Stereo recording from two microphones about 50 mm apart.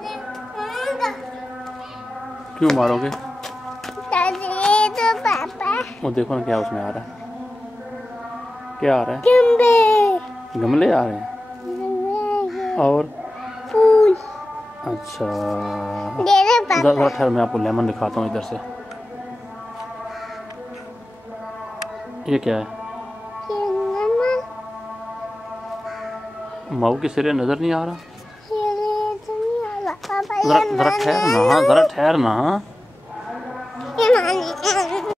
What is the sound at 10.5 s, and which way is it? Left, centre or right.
Speech, centre.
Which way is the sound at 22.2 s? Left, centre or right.
Centre.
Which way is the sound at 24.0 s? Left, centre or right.
Centre.